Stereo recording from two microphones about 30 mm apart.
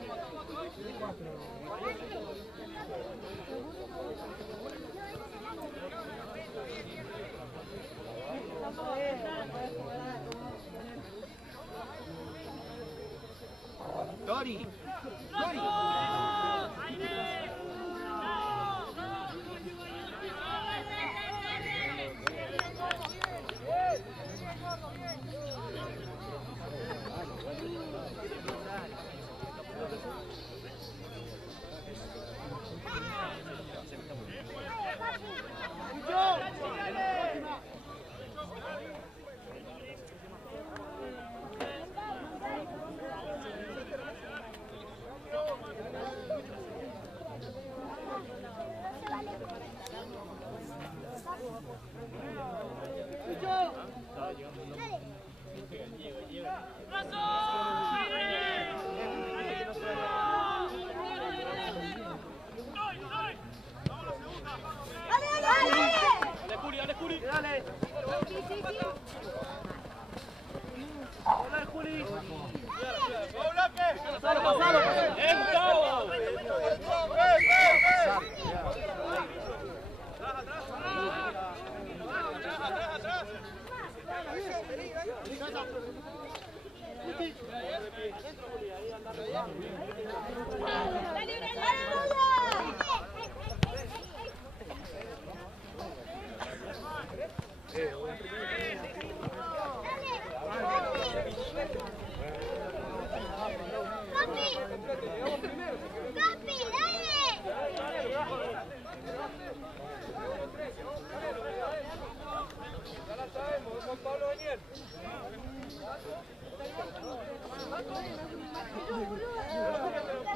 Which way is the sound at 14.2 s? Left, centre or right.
Right.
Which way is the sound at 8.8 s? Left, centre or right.
Left.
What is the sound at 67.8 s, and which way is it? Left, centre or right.
Run, centre.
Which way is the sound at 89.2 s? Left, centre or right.
Centre.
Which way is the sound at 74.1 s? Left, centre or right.
Right.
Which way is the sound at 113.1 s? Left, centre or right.
Centre.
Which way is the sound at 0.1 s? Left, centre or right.
Centre.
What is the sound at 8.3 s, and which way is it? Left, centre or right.
Chatter, centre.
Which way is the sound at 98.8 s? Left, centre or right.
Left.